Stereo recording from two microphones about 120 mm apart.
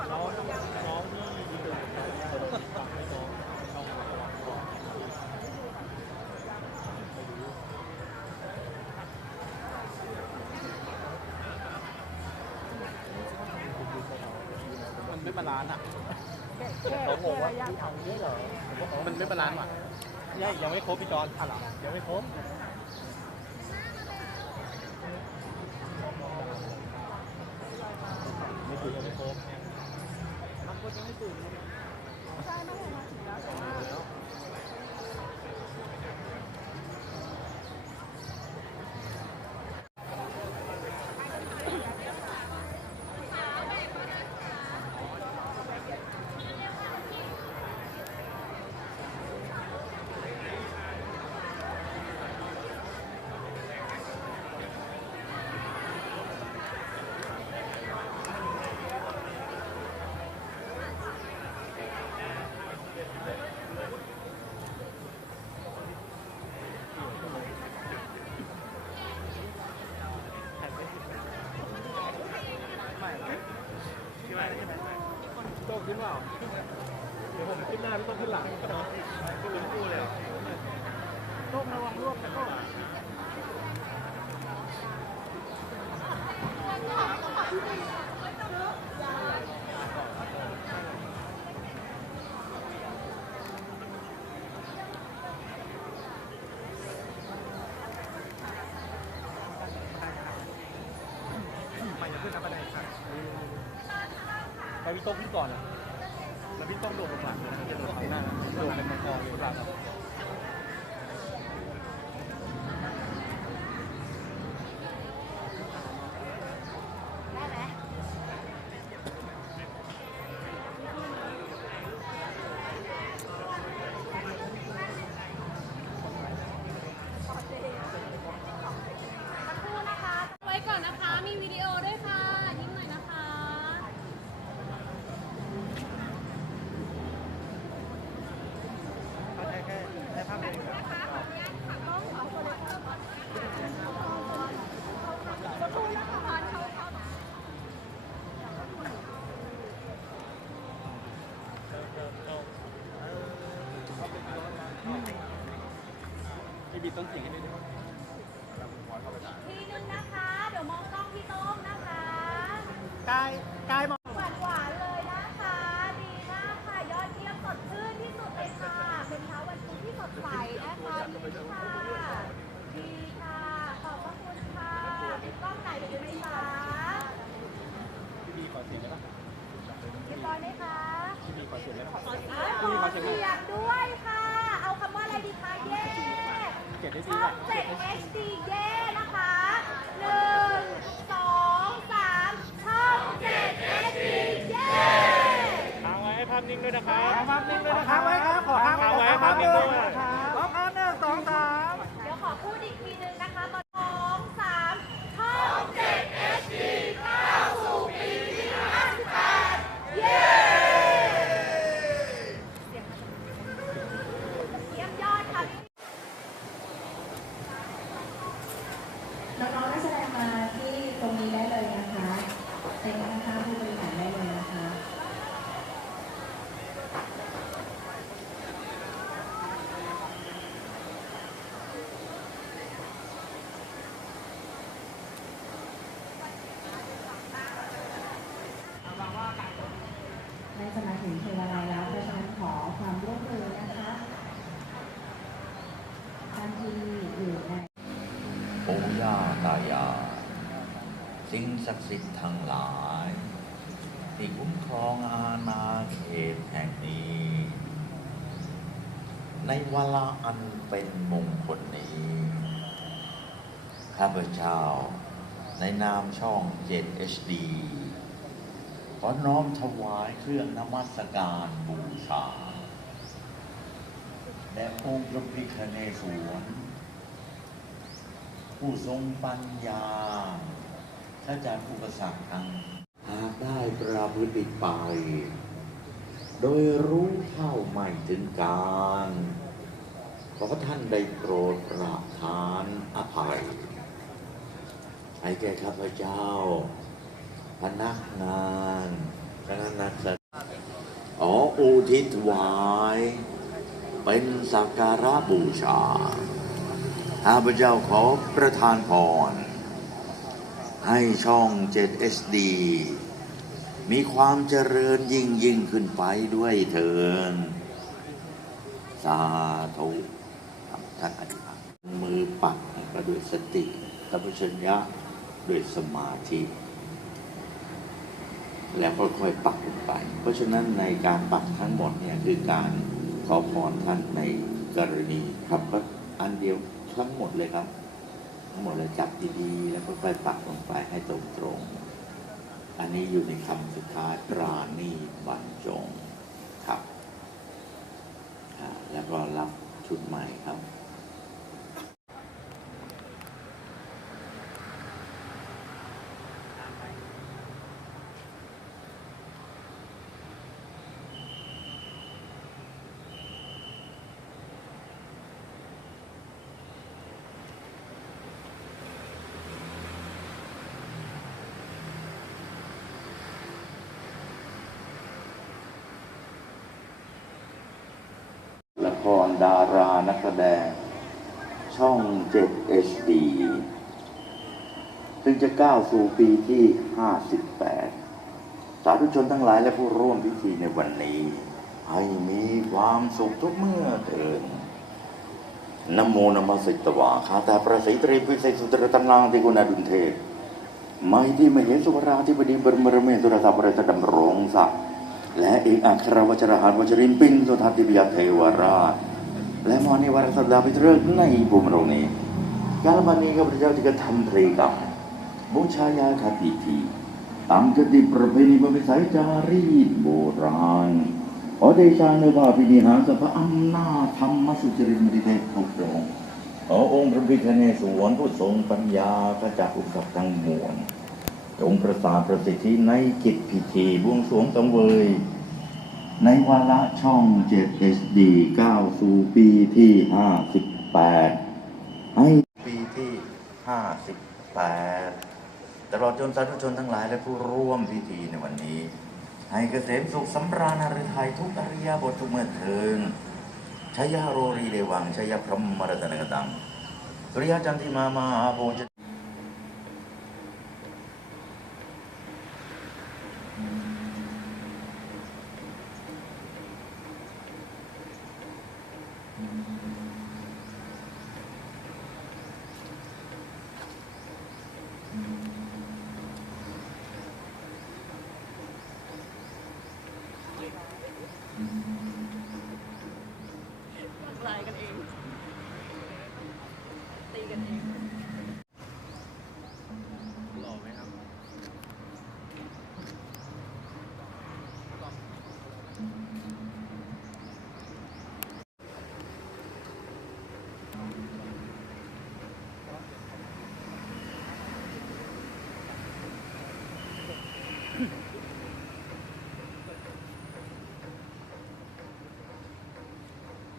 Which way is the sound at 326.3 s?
50° right (ahead or behind).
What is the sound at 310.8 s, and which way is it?
A man's voice, 30° right (ahead or behind).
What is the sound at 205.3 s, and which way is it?
Crowd, 5° right (ahead or behind).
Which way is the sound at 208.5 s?
Centre (ahead or behind).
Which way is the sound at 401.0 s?
45° right (ahead or behind).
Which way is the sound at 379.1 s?
10° right (ahead or behind).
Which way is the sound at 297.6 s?
40° right (ahead or behind).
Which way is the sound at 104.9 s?
30° left (ahead or behind).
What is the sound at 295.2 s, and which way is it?
Speech, 35° right (ahead or behind).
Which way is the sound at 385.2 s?
5° left (ahead or behind).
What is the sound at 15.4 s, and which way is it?
Speech, 40° right (ahead or behind).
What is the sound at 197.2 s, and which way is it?
Speech, 25° left (ahead or behind).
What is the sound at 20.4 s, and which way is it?
Speech, 35° left (ahead or behind).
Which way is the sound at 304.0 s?
40° right (ahead or behind).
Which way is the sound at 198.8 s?
40° left (ahead or behind).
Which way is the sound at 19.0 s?
40° right (ahead or behind).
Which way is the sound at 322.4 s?
50° right (ahead or behind).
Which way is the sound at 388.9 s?
25° right (ahead or behind).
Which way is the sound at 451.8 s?
15° right (ahead or behind).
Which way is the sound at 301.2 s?
35° right (ahead or behind).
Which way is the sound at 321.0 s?
30° right (ahead or behind).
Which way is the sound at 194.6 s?
5° right (ahead or behind).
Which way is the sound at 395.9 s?
40° right (ahead or behind).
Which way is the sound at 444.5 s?
10° right (ahead or behind).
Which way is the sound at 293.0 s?
40° right (ahead or behind).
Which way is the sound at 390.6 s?
35° right (ahead or behind).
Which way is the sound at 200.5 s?
20° left (ahead or behind).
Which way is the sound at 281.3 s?
25° right (ahead or behind).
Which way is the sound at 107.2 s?
30° left (ahead or behind).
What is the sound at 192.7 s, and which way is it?
Battle cry, 5° right (ahead or behind).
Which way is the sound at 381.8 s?
5° right (ahead or behind).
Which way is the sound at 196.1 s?
45° left (ahead or behind).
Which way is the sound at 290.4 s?
40° right (ahead or behind).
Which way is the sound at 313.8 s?
30° right (ahead or behind).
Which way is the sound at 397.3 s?
40° right (ahead or behind).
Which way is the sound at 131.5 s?
35° right (ahead or behind).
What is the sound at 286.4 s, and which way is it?
Speech, 40° right (ahead or behind).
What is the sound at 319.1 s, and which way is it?
A man's voice, 30° right (ahead or behind).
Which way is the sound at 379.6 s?
Centre (ahead or behind).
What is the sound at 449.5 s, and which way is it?
A man's voice, 15° right (ahead or behind).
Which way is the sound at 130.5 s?
40° right (ahead or behind).